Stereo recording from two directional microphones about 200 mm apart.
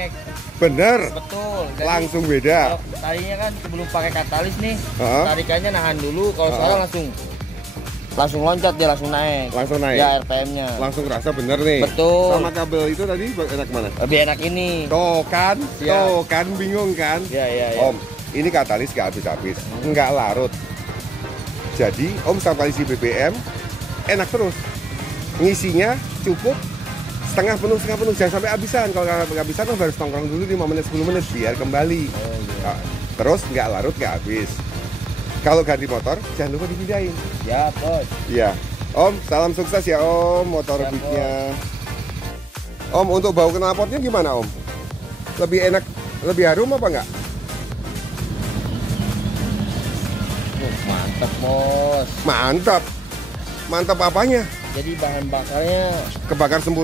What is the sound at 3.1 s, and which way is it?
Speech, 35° left (ahead or behind).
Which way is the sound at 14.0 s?
35° left (ahead or behind).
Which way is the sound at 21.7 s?
Centre (ahead or behind).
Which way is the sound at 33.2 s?
Centre (ahead or behind).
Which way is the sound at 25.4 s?
Centre (ahead or behind).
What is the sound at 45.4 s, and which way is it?
Speech, 10° left (ahead or behind).